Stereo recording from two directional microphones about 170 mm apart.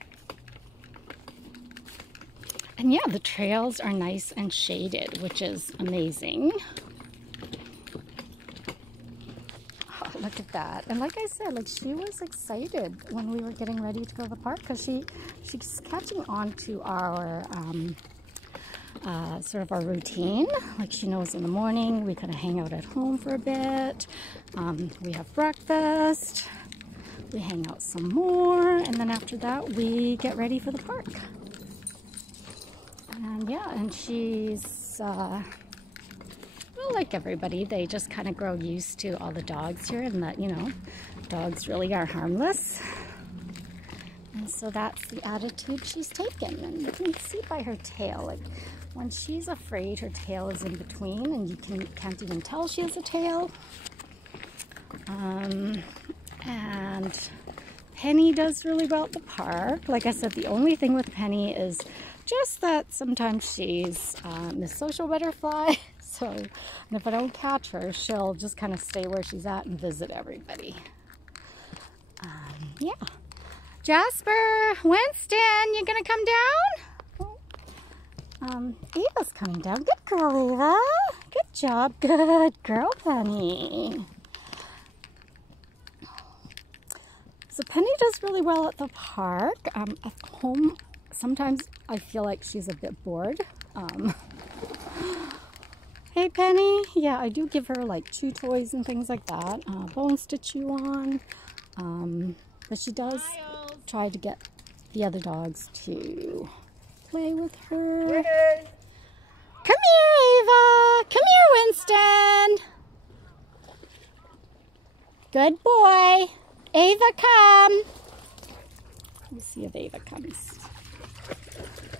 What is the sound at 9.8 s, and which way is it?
Speech, 15° right (ahead or behind).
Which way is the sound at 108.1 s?
15° right (ahead or behind).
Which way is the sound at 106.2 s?
30° right (ahead or behind).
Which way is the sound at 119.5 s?
30° right (ahead or behind).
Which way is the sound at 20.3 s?
20° right (ahead or behind).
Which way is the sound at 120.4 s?
20° right (ahead or behind).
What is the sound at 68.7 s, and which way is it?
Speech, 20° right (ahead or behind).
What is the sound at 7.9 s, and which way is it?
Clip-clop, 30° left (ahead or behind).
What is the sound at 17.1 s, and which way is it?
Speech, 25° right (ahead or behind).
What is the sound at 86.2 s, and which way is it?
Mechanisms, 45° left (ahead or behind).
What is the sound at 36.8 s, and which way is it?
A woman's voice, 5° right (ahead or behind).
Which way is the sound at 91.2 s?
10° right (ahead or behind).